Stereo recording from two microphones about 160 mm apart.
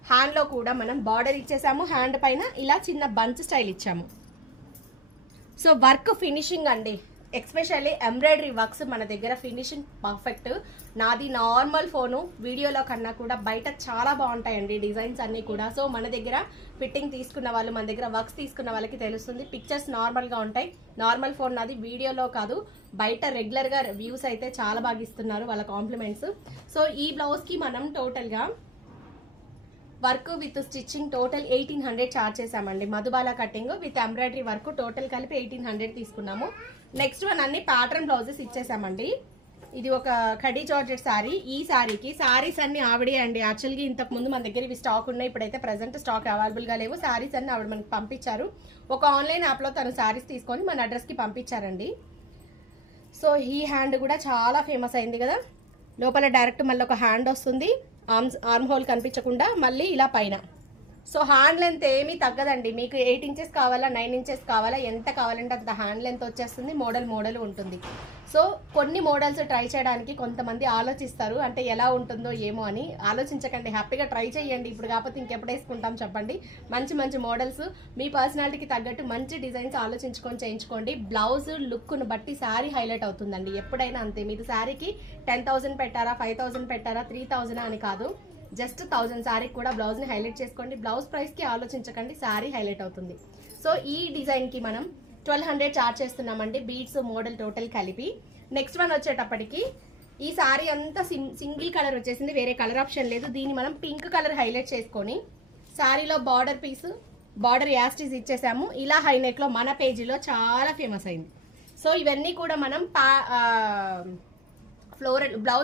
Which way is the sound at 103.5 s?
20° right (ahead or behind).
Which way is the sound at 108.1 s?
15° right (ahead or behind).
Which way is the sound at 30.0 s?
25° right (ahead or behind).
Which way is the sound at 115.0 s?
15° right (ahead or behind).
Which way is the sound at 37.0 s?
25° right (ahead or behind).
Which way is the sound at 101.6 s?
45° right (ahead or behind).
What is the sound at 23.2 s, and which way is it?
A woman's voice, 25° right (ahead or behind).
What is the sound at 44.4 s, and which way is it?
A woman's voice, 25° right (ahead or behind).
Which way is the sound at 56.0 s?
50° right (ahead or behind).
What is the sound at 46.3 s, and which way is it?
A woman's voice, 15° right (ahead or behind).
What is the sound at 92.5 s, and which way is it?
A woman's voice, 20° right (ahead or behind).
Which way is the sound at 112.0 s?
15° right (ahead or behind).